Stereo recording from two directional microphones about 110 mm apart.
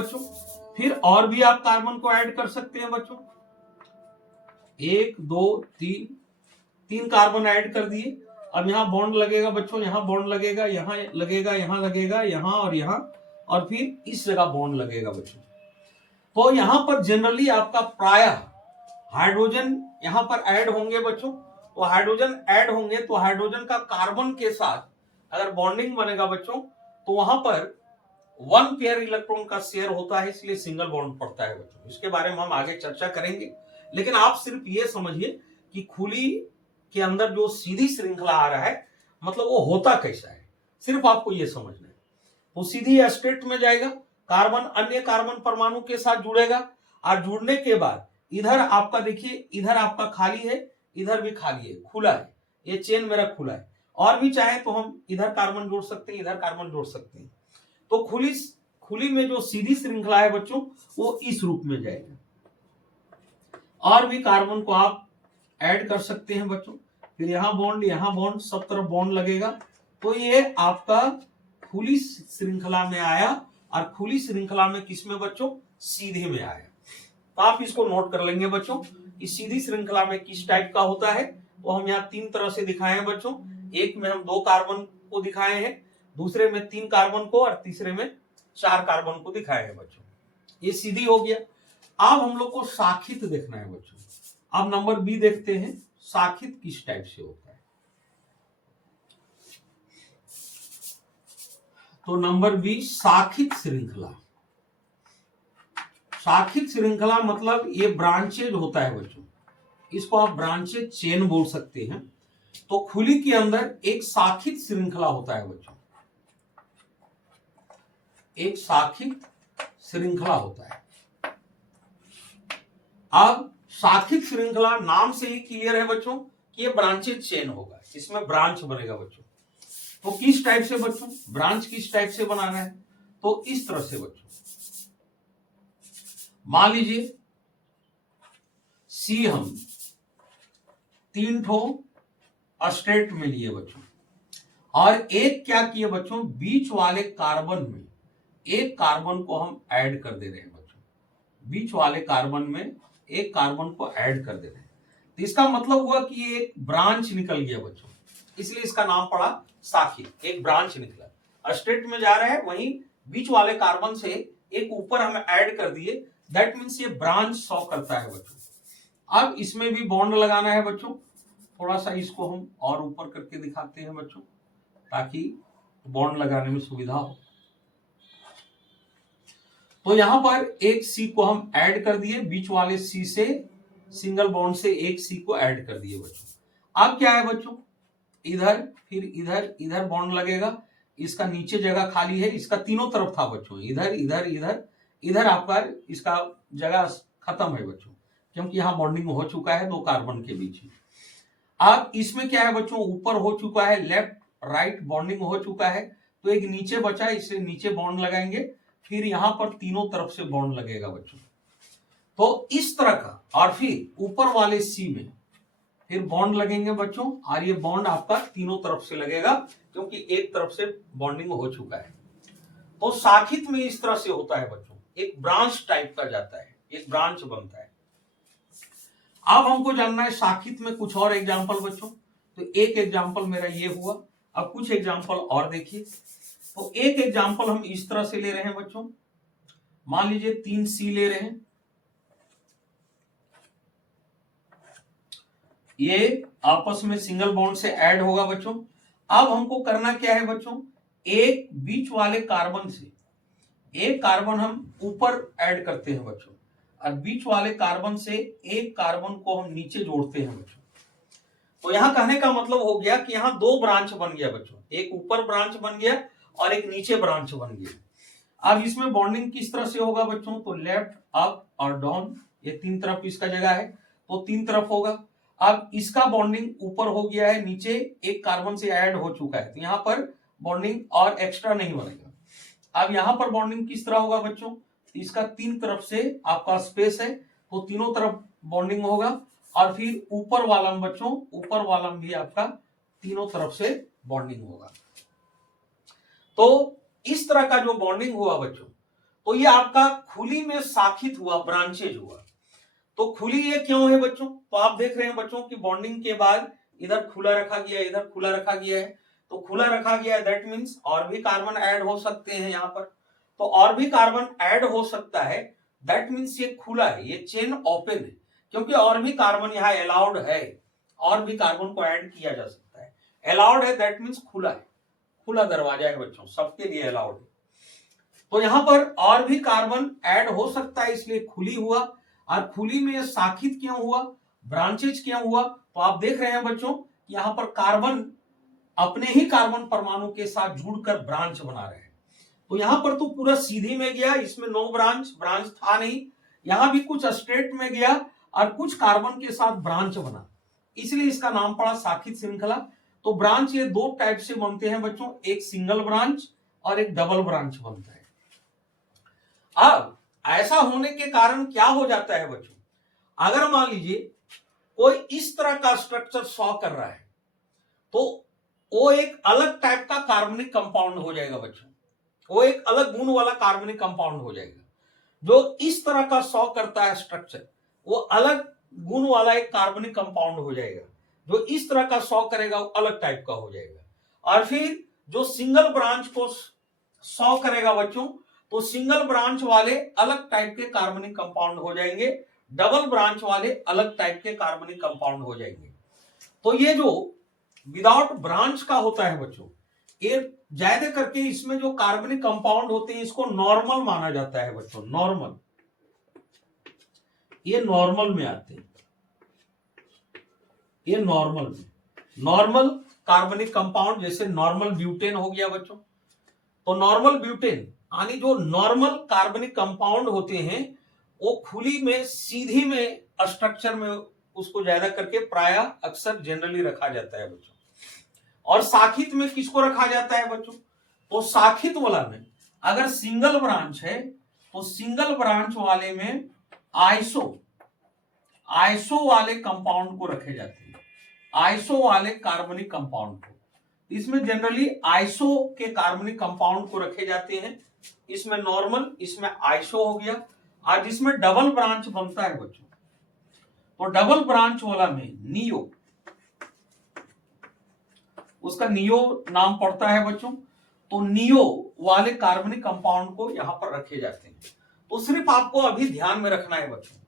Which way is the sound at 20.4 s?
45° left (ahead or behind).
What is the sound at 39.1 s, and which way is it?
A man's voice, 30° left (ahead or behind).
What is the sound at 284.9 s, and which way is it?
A man's voice, 20° left (ahead or behind).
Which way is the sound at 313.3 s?
30° left (ahead or behind).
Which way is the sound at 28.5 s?
45° left (ahead or behind).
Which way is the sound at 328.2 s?
30° left (ahead or behind).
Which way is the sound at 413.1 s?
35° left (ahead or behind).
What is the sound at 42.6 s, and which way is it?
A man's voice, 40° left (ahead or behind).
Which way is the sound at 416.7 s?
40° left (ahead or behind).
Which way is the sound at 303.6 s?
35° left (ahead or behind).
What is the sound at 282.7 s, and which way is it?
Speech, 25° left (ahead or behind).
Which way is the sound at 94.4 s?
30° left (ahead or behind).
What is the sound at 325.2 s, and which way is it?
Speech, 45° left (ahead or behind).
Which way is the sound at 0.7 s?
40° left (ahead or behind).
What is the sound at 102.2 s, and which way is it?
Speech, 30° left (ahead or behind).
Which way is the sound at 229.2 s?
30° left (ahead or behind).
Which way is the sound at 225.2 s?
40° left (ahead or behind).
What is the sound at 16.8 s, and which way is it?
A man's voice, 40° left (ahead or behind).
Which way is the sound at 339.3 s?
35° left (ahead or behind).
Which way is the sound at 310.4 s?
30° left (ahead or behind).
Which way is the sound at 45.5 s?
55° left (ahead or behind).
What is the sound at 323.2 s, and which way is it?
Speech, 25° left (ahead or behind).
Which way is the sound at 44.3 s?
35° left (ahead or behind).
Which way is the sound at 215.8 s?
25° left (ahead or behind).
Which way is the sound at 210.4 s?
25° left (ahead or behind).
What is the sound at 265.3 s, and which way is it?
A man's voice, 30° left (ahead or behind).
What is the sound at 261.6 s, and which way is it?
A man's voice, 25° left (ahead or behind).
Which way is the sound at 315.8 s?
25° left (ahead or behind).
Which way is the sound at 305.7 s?
30° left (ahead or behind).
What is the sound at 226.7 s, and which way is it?
A man's voice, 30° left (ahead or behind).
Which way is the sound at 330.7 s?
35° left (ahead or behind).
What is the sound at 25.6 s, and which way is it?
A man's voice, 30° left (ahead or behind).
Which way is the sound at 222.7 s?
30° left (ahead or behind).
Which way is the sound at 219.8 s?
40° left (ahead or behind).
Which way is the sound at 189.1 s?
30° left (ahead or behind).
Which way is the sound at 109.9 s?
30° left (ahead or behind).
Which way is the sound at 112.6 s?
30° left (ahead or behind).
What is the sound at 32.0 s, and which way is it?
A man's voice, 30° left (ahead or behind).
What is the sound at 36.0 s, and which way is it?
A man's voice, 35° left (ahead or behind).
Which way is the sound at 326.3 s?
25° left (ahead or behind).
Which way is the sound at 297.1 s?
30° left (ahead or behind).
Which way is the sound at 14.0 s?
40° left (ahead or behind).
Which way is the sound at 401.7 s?
35° left (ahead or behind).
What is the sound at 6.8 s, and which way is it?
A man's voice, 35° left (ahead or behind).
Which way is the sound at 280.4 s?
25° left (ahead or behind).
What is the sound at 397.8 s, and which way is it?
Speech, 40° left (ahead or behind).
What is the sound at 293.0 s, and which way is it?
A man's voice, 40° left (ahead or behind).